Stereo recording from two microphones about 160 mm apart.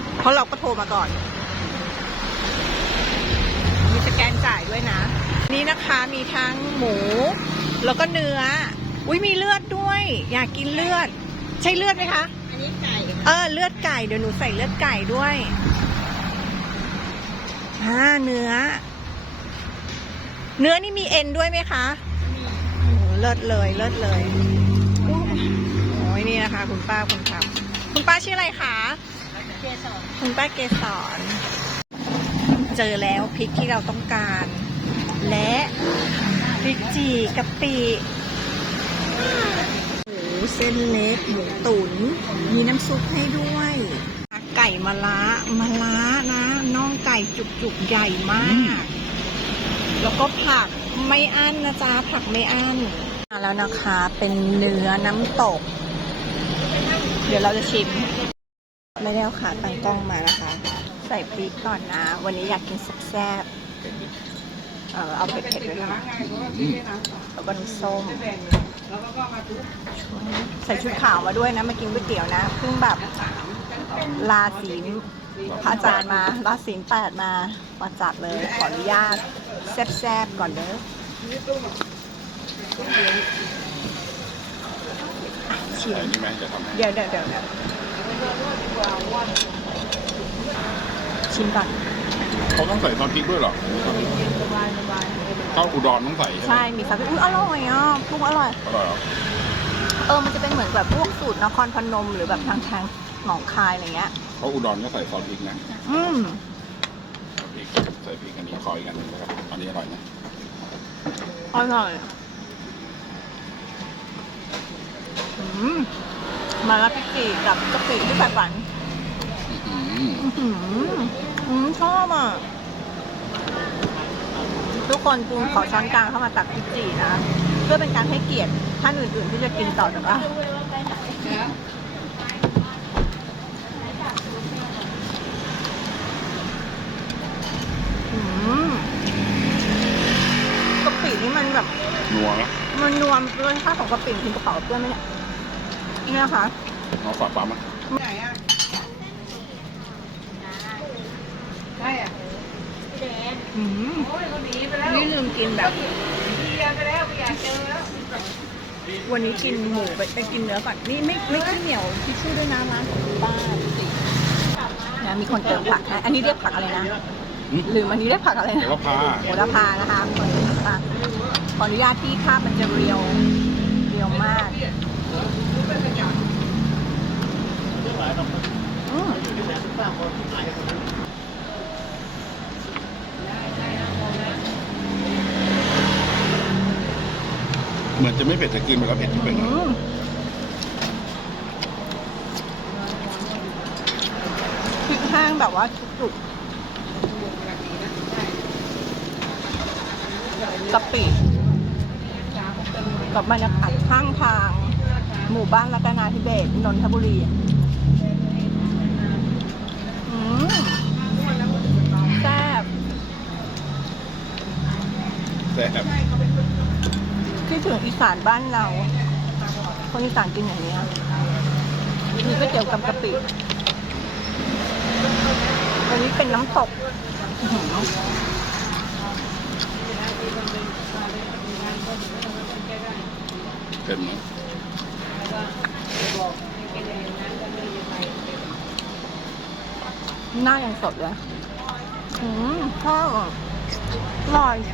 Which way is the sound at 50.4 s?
20° right (ahead or behind).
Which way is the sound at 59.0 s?
20° left (ahead or behind).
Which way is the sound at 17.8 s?
20° right (ahead or behind).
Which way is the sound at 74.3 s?
25° left (ahead or behind).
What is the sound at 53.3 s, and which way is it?
Speech, 20° right (ahead or behind).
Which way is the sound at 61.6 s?
30° left (ahead or behind).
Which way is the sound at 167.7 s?
25° left (ahead or behind).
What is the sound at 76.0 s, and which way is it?
Speech, 35° left (ahead or behind).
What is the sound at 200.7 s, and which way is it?
Speech, 25° left (ahead or behind).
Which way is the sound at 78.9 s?
40° left (ahead or behind).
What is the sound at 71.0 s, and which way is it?
Speech, 45° left (ahead or behind).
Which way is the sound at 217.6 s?
25° left (ahead or behind).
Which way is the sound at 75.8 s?
20° left (ahead or behind).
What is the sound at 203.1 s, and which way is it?
Speech, 30° left (ahead or behind).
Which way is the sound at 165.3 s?
25° left (ahead or behind).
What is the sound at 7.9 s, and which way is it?
Speech, centre (ahead or behind).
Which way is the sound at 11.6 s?
Centre (ahead or behind).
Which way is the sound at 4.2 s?
10° right (ahead or behind).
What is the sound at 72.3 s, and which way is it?
Speech, 30° left (ahead or behind).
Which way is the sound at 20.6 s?
5° right (ahead or behind).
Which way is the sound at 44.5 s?
25° right (ahead or behind).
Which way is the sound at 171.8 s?
25° left (ahead or behind).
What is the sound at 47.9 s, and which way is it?
Speech, 20° right (ahead or behind).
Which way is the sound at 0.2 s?
15° right (ahead or behind).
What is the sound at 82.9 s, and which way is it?
Speech, 20° left (ahead or behind).